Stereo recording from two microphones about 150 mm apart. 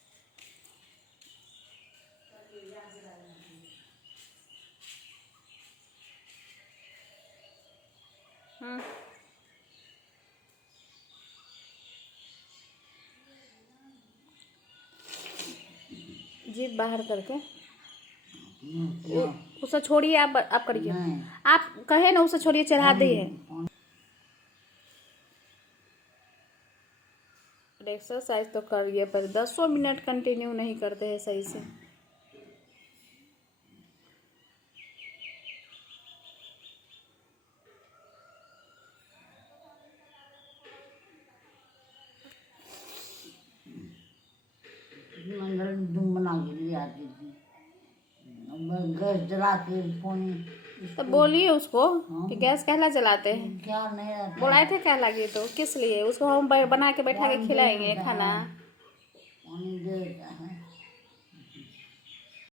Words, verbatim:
हम्म जीभ बाहर करके उसे छोड़िए, आप आप करिए, आप कहे ना उसे छोड़िए, चढ़ा दिए। एक्सरसाइज तो करिए पर दसों मिनट कंटिन्यू नहीं करते हैं सही से। गैस जला के तो बोलिए उसको कि गैस कहला जलाते हैं, क्या नहीं बोलाए थे कहला की, तो किस लिए उसको हम बना के बैठा के खिलाएंगे खाना।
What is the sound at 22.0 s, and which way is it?
A woman's voice, 20° left (ahead or behind).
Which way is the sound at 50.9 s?
25° left (ahead or behind).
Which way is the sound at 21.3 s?
10° left (ahead or behind).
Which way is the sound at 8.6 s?
20° left (ahead or behind).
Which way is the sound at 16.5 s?
20° left (ahead or behind).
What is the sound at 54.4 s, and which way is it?
Speech, 25° left (ahead or behind).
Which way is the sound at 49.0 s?
20° right (ahead or behind).